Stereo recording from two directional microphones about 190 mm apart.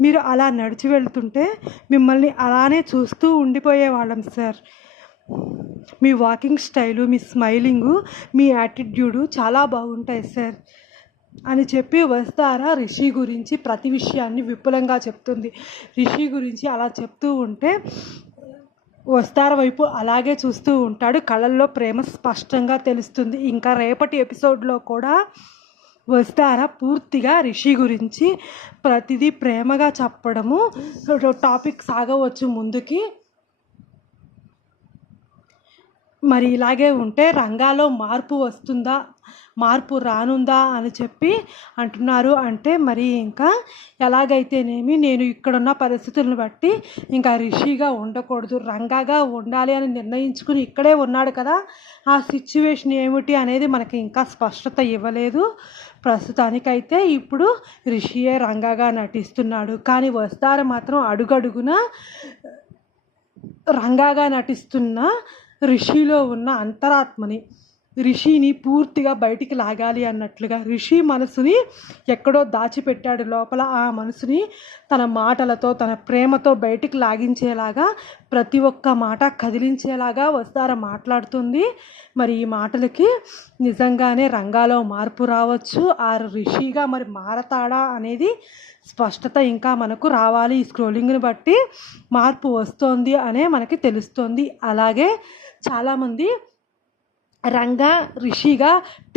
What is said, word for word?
మీరు అలా నడిచి వెళ్తుంటే మిమ్మల్ని అలానే చూస్తూ ఉండిపోయేవాళ్ళం సార్. మీ వాకింగ్ స్టైలు, మీ స్మైలింగు, మీ యాటిట్యూడు చాలా బాగుంటాయి సార్ అని చెప్పి వస్తారా రిషి గురించి ప్రతి విషయాన్ని విపులంగా చెప్తుంది. రిషి గురించి అలా చెప్తూ ఉంటే వస్తార వైపు అలాగే చూస్తూ ఉంటాడు. కళ్ళల్లో ప్రేమ స్పష్టంగా తెలుస్తుంది. ఇంకా రేపటి ఎపిసోడ్లో కూడా వస్తారా పూర్తిగా రిషి గురించి ప్రతిదీ ప్రేమగా చెప్పడము టాపిక్ సాగవచ్చు ముందుకి. మరి ఇలాగే ఉంటే రంగాలో మార్పు వస్తుందా, మార్పు రానుందా అని చెప్పి అంటున్నారు. అంటే మరి ఇంకా ఎలాగైతేనేమి నేను ఇక్కడున్న పరిస్థితులను బట్టి ఇంకా రిషిగా ఉండకూడదు, రంగాగా ఉండాలి అని నిర్ణయించుకుని ఇక్కడే ఉన్నాడు కదా. ఆ సిచ్యువేషన్ ఏమిటి అనేది మనకి ఇంకా స్పష్టత ఇవ్వలేదు. ప్రస్తుతానికైతే ఇప్పుడు రిషియే రంగాగా నటిస్తున్నాడు. కానీ వస్తార మాత్రం అడుగడుగున రంగాగా నటిస్తున్న రిషిలో ఉన్న అంతరాత్మని, రిషిని పూర్తిగా బయటికి లాగాలి అన్నట్లుగా రిషి మనసుని ఎక్కడో దాచిపెట్టాడు లోపల. ఆ మనసుని తన మాటలతో, తన ప్రేమతో బయటికి లాగించేలాగా, ప్రతి ఒక్క మాట కదిలించేలాగా వస్తార మాట్లాడుతుంది. మరి ఈ మాటలకి నిజంగానే రంగాలో మార్పు రావచ్చు. ఆ రిషిగా మరి మారతాడా అనేది స్పష్టత ఇంకా మనకు రావాలి. ఈ స్క్రోలింగ్ని బట్టి మార్పు వస్తోంది అనే మనకి తెలుస్తోంది. అలాగే చాలామంది రంగా రిషిగా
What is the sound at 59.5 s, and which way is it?
A woman's voice, 30° left (ahead or behind).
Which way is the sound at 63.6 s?
30° left (ahead or behind).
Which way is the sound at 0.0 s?
45° left (ahead or behind).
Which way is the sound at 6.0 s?
50° left (ahead or behind).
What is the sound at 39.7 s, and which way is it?
A woman's voice, 35° left (ahead or behind).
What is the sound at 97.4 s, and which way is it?
A woman's voice, 35° left (ahead or behind).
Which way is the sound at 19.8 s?
30° left (ahead or behind).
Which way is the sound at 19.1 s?
35° left (ahead or behind).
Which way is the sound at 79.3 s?
30° left (ahead or behind).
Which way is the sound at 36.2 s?
40° left (ahead or behind).